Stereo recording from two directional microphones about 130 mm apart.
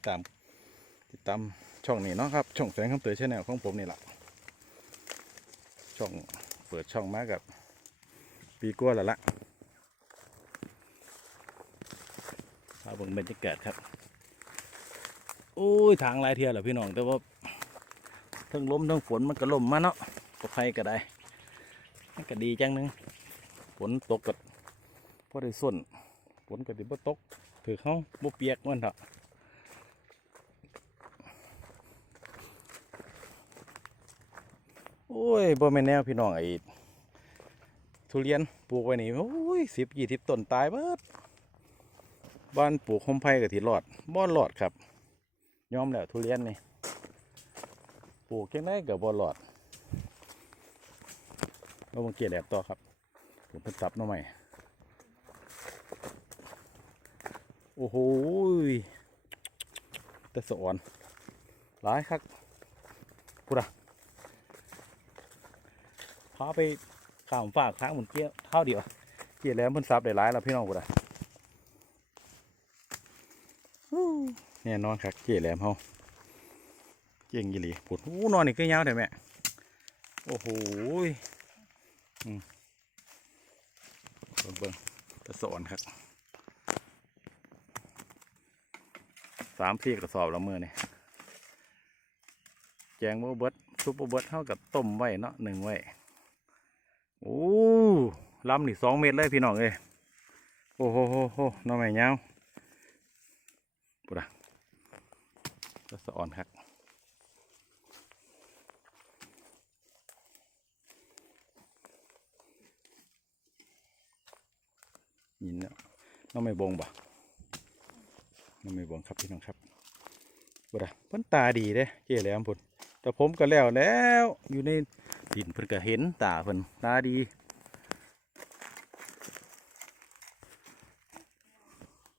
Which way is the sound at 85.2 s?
10° left (ahead or behind).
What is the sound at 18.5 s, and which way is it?
Speech, 30° left (ahead or behind).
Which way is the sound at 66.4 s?
40° left (ahead or behind).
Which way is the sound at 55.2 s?
5° right (ahead or behind).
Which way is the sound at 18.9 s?
20° left (ahead or behind).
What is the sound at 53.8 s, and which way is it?
Speech, 30° left (ahead or behind).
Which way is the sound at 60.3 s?
35° left (ahead or behind).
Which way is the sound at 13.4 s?
40° left (ahead or behind).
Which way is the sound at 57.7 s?
30° left (ahead or behind).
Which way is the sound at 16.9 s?
55° left (ahead or behind).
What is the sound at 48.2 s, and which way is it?
Speech, 15° right (ahead or behind).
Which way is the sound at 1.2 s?
35° right (ahead or behind).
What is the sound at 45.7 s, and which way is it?
Speech, 15° right (ahead or behind).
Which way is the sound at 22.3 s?
50° left (ahead or behind).